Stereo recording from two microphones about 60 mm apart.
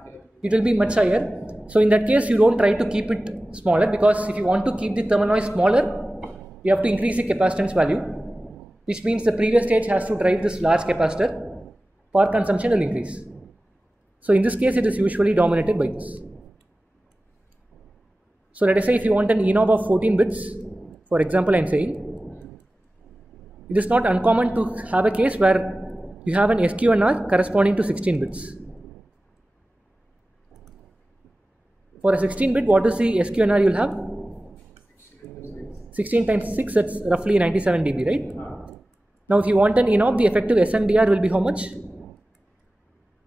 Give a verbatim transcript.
it will be much higher. So in that case, you don't try to keep it smaller, because if you want to keep the thermal noise smaller, you have to increase the capacitance value, which means the previous stage has to drive this large capacitor. Power consumption will increase. So in this case, it is usually dominated by this. So let us say if you want an E N O B of fourteen bits, for example I am saying, it is not uncommon to have a case where you have an S Q N R corresponding to sixteen bits. For a sixteen bit, what is the S Q N R you will have? sixteen times six, that's roughly ninety-seven D B, right? Now if you want an E N O B, the effective S N D R will be how much?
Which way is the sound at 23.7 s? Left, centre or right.
Right.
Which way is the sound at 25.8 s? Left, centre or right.
Centre.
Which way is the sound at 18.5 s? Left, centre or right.
Right.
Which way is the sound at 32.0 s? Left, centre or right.
Right.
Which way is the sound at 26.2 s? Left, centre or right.
Right.